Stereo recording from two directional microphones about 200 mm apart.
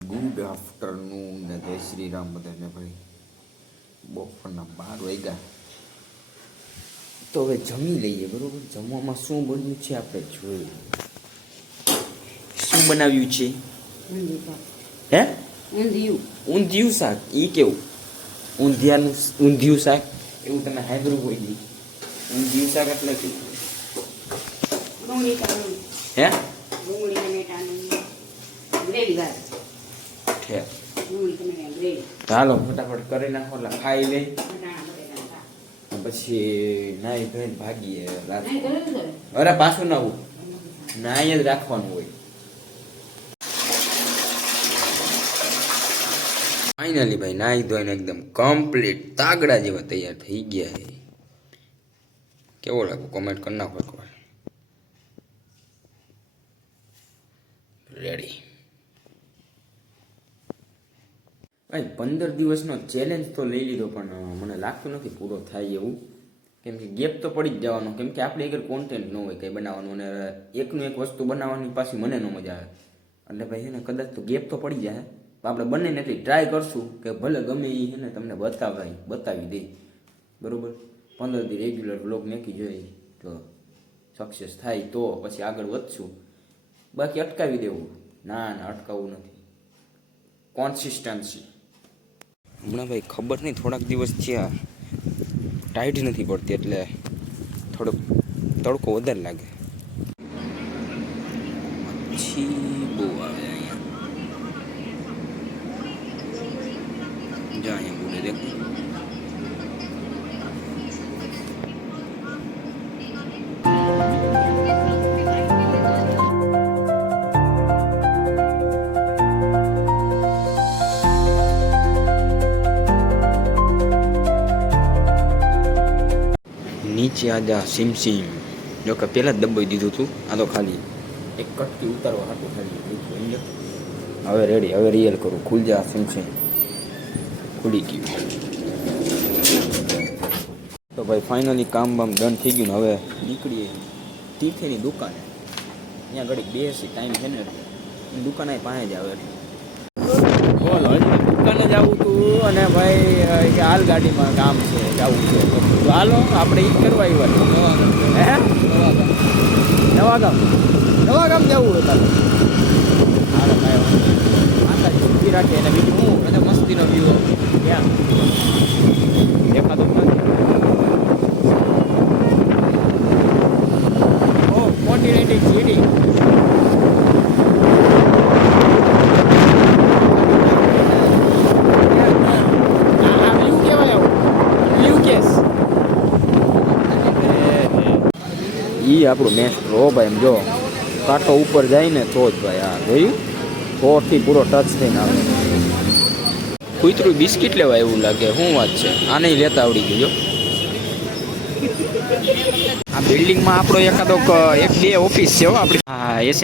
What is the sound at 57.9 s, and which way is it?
A man's voice, 20° right (ahead or behind).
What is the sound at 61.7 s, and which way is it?
Speech, 10° right (ahead or behind).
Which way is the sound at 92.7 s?
5° left (ahead or behind).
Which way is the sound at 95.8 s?
Centre (ahead or behind).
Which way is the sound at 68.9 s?
10° right (ahead or behind).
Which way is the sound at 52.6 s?
25° right (ahead or behind).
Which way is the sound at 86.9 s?
10° right (ahead or behind).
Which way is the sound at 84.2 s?
5° right (ahead or behind).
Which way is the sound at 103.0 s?
Centre (ahead or behind).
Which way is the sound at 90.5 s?
10° right (ahead or behind).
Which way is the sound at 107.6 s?
Centre (ahead or behind).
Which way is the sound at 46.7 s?
20° right (ahead or behind).